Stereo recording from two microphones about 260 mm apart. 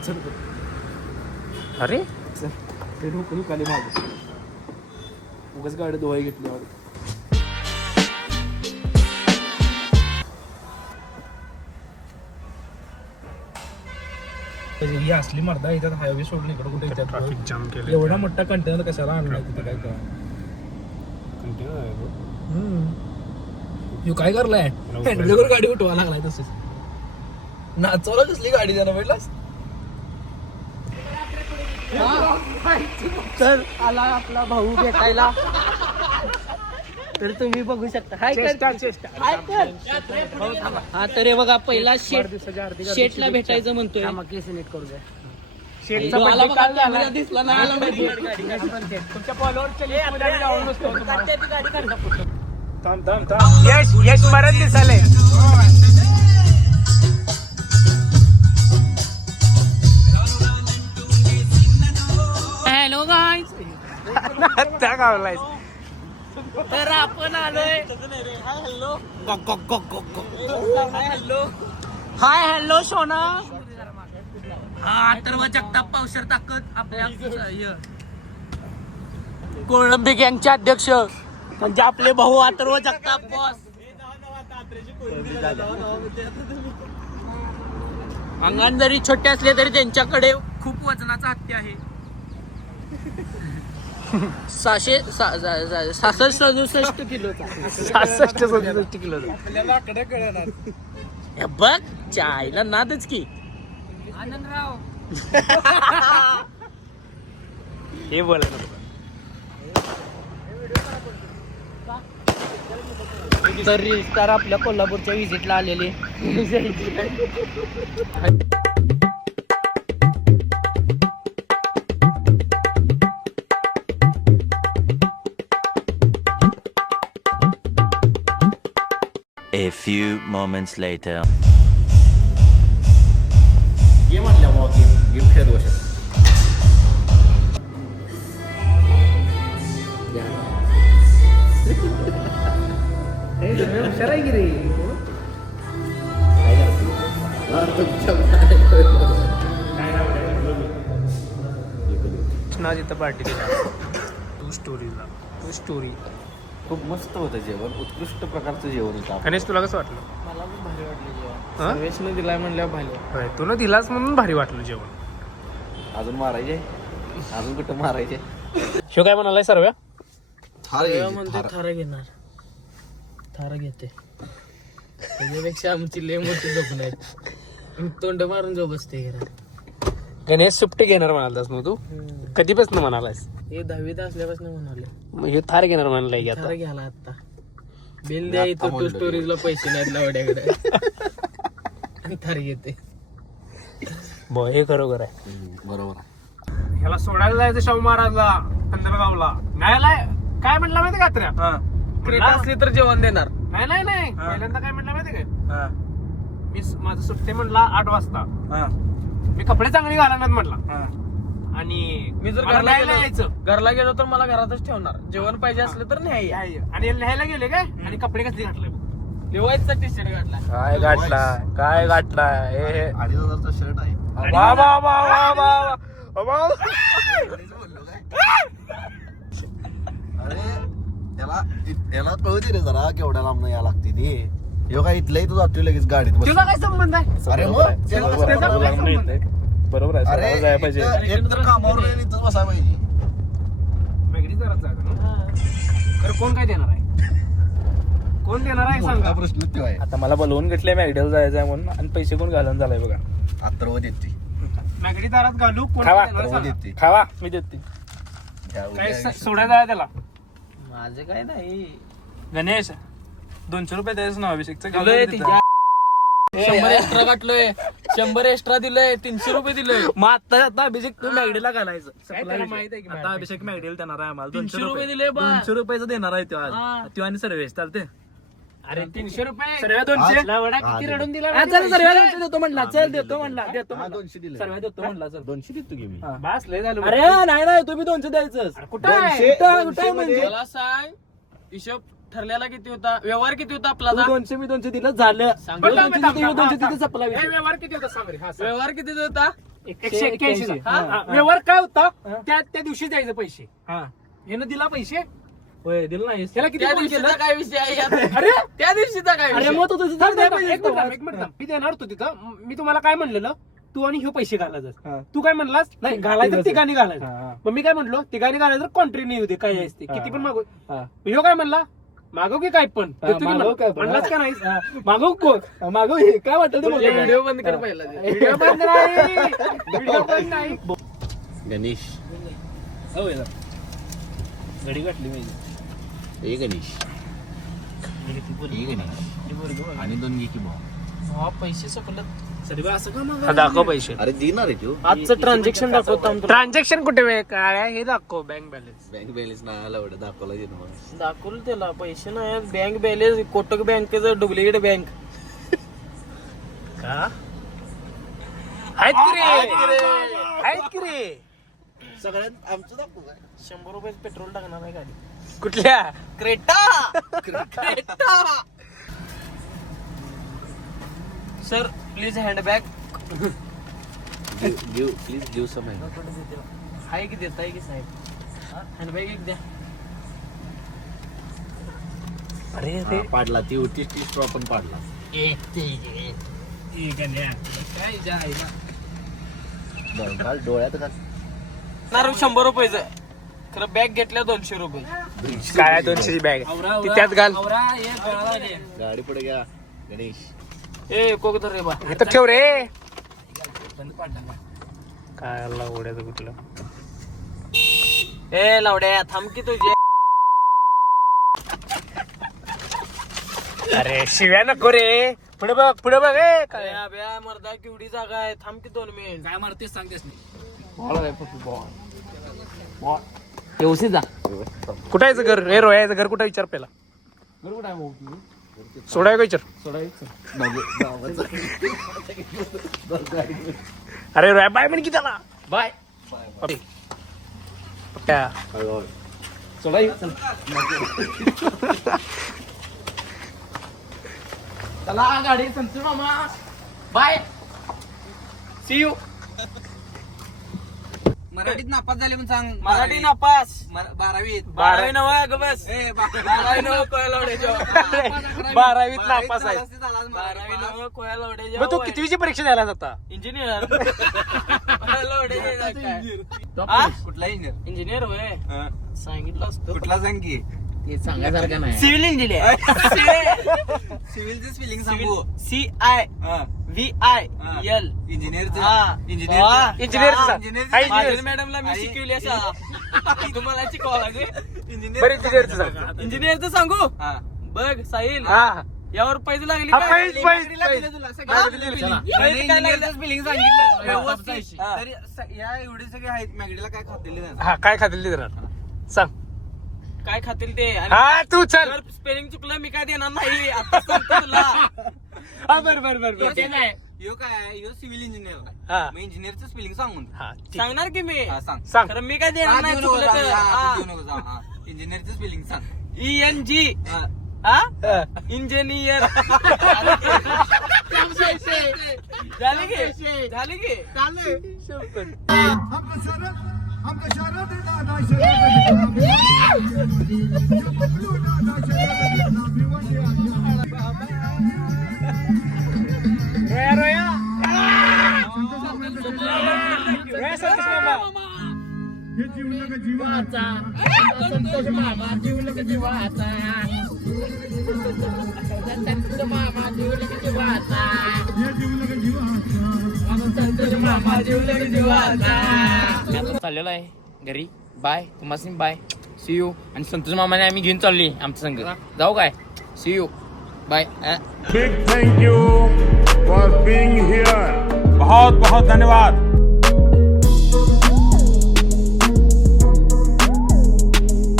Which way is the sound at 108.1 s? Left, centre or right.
Left.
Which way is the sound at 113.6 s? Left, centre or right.
Centre.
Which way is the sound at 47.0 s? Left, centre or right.
Centre.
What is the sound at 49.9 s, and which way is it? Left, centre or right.
Speech, centre.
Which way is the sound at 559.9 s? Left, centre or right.
Centre.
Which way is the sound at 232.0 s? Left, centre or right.
Left.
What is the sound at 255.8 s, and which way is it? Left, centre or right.
Speech, centre.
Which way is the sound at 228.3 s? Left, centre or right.
Centre.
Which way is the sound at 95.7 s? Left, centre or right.
Left.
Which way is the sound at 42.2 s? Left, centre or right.
Centre.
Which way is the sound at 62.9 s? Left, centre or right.
Centre.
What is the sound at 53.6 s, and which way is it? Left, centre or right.
Speech, centre.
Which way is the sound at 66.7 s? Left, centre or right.
Centre.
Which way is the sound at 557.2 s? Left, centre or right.
Centre.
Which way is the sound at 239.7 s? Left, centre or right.
Centre.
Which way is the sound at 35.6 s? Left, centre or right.
Right.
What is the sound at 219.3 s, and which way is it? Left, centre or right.
Speech, left.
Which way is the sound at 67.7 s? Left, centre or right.
Left.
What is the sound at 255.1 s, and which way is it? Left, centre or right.
Speech, right.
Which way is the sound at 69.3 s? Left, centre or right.
Centre.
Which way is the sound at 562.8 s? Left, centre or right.
Centre.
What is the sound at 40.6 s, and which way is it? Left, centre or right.
Speech, centre.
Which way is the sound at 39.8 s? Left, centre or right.
Right.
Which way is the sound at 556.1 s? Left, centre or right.
Centre.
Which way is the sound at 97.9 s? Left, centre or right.
Centre.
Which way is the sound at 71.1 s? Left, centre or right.
Left.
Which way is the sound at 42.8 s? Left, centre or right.
Right.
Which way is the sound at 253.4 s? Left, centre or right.
Left.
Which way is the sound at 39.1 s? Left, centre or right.
Centre.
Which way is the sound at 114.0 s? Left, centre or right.
Centre.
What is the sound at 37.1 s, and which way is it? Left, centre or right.
Speech, centre.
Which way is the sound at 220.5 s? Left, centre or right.
Centre.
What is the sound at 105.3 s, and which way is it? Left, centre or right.
Speech, right.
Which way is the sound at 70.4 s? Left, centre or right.
Left.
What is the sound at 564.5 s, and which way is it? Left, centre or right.
Music, centre.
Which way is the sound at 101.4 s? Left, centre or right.
Centre.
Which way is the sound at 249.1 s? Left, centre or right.
Left.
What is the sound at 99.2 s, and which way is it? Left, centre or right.
Speech, left.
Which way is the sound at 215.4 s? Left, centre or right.
Left.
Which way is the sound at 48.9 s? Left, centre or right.
Centre.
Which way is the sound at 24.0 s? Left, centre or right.
Centre.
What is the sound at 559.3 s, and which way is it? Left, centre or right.
Speech, left.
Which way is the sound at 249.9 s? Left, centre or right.
Centre.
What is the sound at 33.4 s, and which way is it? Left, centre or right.
Speech, centre.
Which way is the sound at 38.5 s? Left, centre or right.
Centre.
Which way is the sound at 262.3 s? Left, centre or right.
Centre.